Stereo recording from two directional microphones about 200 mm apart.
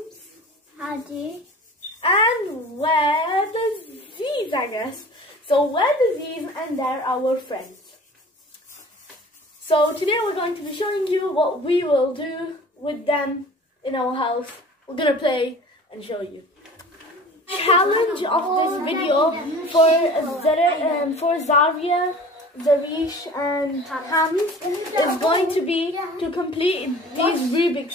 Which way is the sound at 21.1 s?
35° left (ahead or behind).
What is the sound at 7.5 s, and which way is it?
A woman's voice, 20° left (ahead or behind).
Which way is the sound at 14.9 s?
25° left (ahead or behind).